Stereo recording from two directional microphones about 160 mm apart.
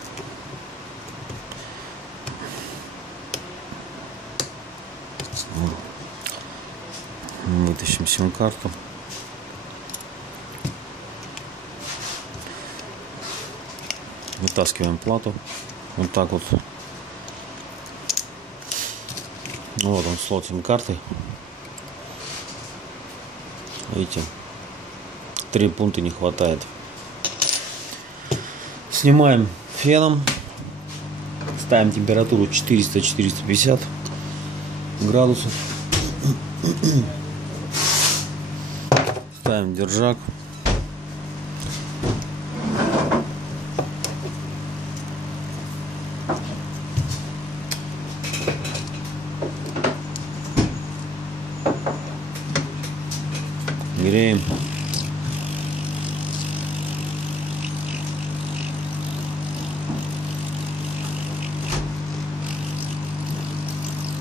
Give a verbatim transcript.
Вытащим сим-карту. Вытаскиваем плату. Вот так вот. Вот он, слот сим-карты. Видите, три пункта не хватает. Снимаем феном. Ставим температуру четыреста — четыреста пятьдесят градусов. Ставим держак. Греем.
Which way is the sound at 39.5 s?
65° right (ahead or behind).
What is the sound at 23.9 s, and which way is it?
Speech, 45° right (ahead or behind).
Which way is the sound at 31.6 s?
50° right (ahead or behind).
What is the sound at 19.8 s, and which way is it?
Speech, 45° right (ahead or behind).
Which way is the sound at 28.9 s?
55° right (ahead or behind).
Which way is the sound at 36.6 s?
45° right (ahead or behind).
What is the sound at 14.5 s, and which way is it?
Speech, 65° right (ahead or behind).